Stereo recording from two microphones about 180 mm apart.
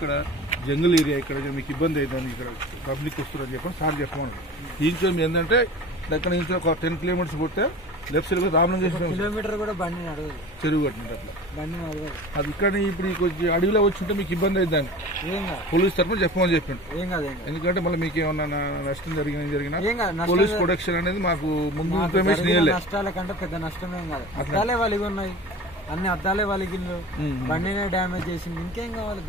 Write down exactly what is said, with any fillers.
ఇక్కడ jungle area ఇక్కడ మీకు ఇబ్బంది అవుతుంది, ఇక్కడ పబ్లిక్ వస్తున్నారని చెప్పి సార్ చెప్పమన్నాడు. దీంట్లో ఏంటంటే దగ్గర నుంచి ఒక టెన్ కిలోమీటర్స్ పోతే లెఫ్ట్ సైడ్ రామలింగేశ్వర కిలోమీటర్ కూడా బండి నడవదు, చెరువు కట్టినట్టు అట్లా బండి నడవదు. అది ఇక్కడ ఇప్పుడు కొంచెం అడవిలో వచ్చింటే మీకు ఇబ్బంది అవుతుంది, ఏం కాదు పోలీస్ తరఫున చెప్పమని చెప్పిండు. ఏం కాదు, ఎందుకంటే మళ్ళీ మీకు ఏమన్నా నష్టం జరిగిన జరిగిన పోలీస్ ప్రొటెక్షన్ అనేది మాకు ముందు ఇన్ఫర్మేషన్ ఇవ్వలేదు. నష్టాల కంటే పెద్ద నష్టం ఏం కాదు, అద్దాలే వాళ్ళకి ఉన్నాయి, అన్ని అద్దాలే వాళ్ళకి బండినే డ్యామేజ్ చేసింది, ఇంకేం కావాలి.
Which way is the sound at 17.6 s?
70° left (ahead or behind).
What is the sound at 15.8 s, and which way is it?
Speech, 80° left.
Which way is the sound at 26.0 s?
35° left (ahead or behind).